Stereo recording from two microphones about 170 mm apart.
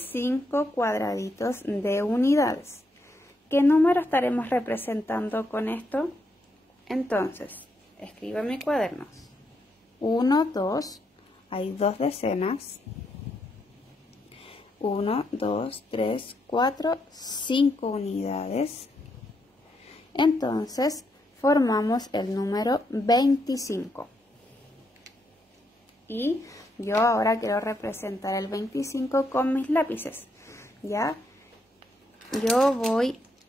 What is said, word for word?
cinco cuadraditos de unidades. ¿Qué número estaremos representando con esto? Entonces, escribo en mis cuadernos. uno, dos, hay dos decenas. uno, dos, tres, cuatro, cinco unidades. Entonces, formamos el número veinticinco. Y yo ahora quiero representar el veinticinco con mis lápices. ¿Ya? Yo voy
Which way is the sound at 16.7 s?
25° left (ahead or behind).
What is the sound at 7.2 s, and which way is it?
A woman's voice, 15° left (ahead or behind).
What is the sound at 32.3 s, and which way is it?
Speech, centre (ahead or behind).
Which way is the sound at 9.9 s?
25° left (ahead or behind).